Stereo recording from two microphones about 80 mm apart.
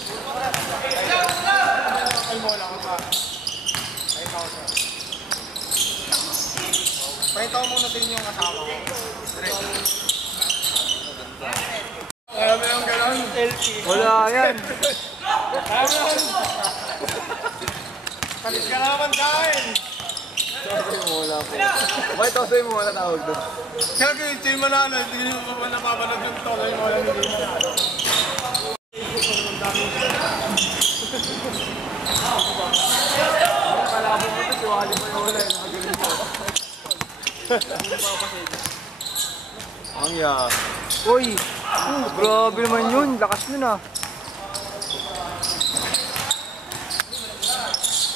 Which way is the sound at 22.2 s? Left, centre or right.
Left.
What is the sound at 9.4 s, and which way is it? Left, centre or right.
Basketball bounce, centre.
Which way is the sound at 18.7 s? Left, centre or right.
Left.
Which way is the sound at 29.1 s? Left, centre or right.
Centre.